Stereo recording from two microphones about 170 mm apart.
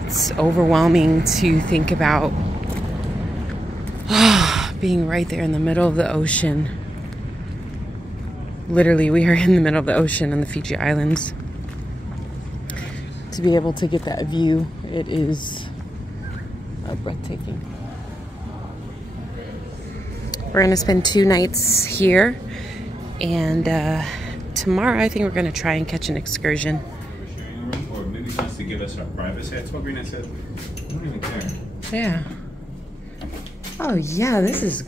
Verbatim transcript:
It's overwhelming to think about oh, being right there in the middle of the ocean. Literally, we are in the middle of the ocean on the Fiji Islands. To be able to get that view, it is uh, breathtaking. We're gonna spend two nights here, and uh, tomorrow I think we're gonna try and catch an excursion. Or maybe he wants to give us our privacy. I told Green, I said, I don't even care. Yeah. Oh yeah, this is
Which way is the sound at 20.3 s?
20° left (ahead or behind).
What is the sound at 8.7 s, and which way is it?
Speech, 10° left (ahead or behind).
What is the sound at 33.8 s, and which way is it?
Speech, 15° left (ahead or behind).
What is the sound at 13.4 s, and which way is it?
Speech, 25° left (ahead or behind).